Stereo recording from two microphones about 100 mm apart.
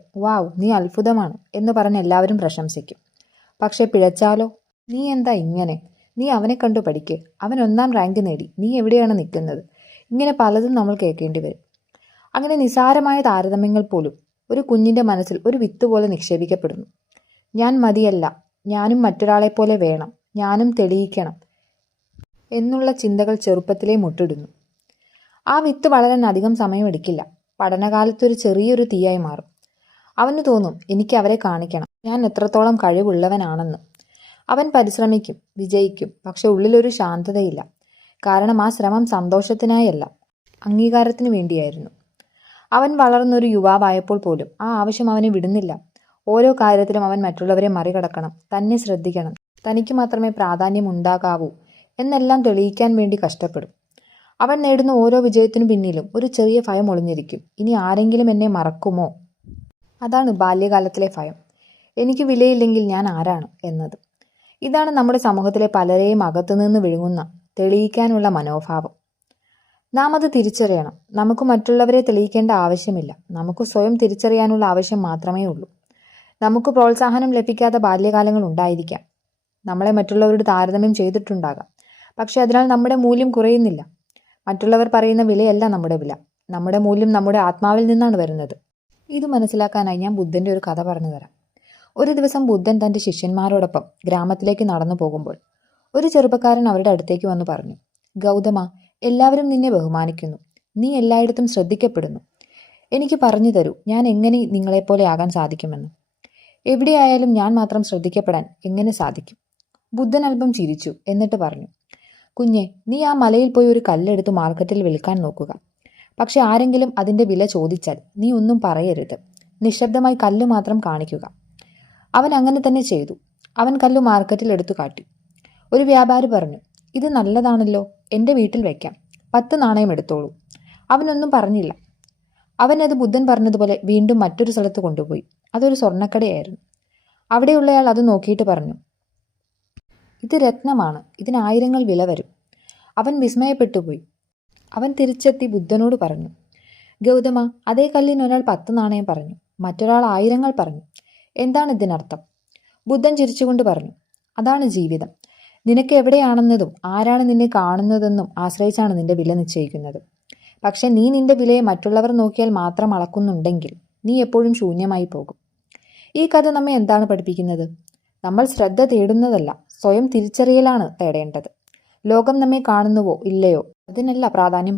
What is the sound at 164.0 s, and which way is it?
A woman's voice, 35° left (ahead or behind).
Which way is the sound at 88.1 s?
40° left (ahead or behind).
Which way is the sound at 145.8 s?
65° left (ahead or behind).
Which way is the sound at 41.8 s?
35° left (ahead or behind).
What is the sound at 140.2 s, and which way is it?
A woman's voice, 40° left (ahead or behind).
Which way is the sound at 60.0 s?
35° left (ahead or behind).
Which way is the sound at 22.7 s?
30° left (ahead or behind).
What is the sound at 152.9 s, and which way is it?
A woman's voice, 60° left (ahead or behind).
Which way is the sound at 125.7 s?
45° left (ahead or behind).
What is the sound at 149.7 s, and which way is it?
A woman's voice, 50° left (ahead or behind).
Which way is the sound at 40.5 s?
25° left (ahead or behind).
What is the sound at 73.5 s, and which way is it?
A woman's voice, 20° left (ahead or behind).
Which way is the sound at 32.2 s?
40° left (ahead or behind).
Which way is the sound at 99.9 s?
50° left (ahead or behind).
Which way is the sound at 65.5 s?
25° left (ahead or behind).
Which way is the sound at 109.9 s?
30° left (ahead or behind).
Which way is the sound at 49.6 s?
40° left (ahead or behind).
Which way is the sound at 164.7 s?
45° left (ahead or behind).